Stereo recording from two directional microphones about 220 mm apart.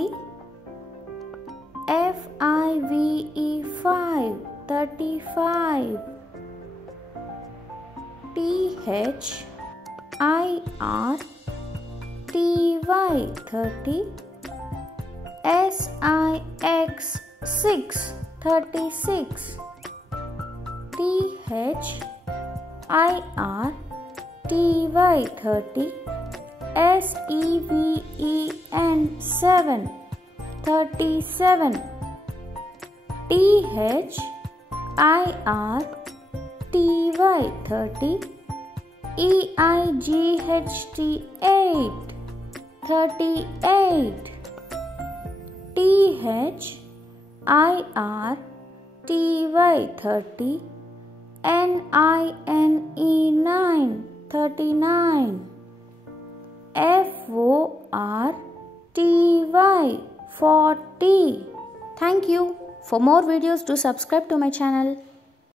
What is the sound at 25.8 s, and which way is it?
Music, 10° right (ahead or behind).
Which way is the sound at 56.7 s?
10° right (ahead or behind).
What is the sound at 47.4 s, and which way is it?
Child singing, 10° right (ahead or behind).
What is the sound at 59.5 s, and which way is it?
A child's voice, 10° right (ahead or behind).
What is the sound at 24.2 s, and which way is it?
A child's voice, 5° right (ahead or behind).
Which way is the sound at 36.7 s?
10° right (ahead or behind).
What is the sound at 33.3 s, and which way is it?
Music, 10° right (ahead or behind).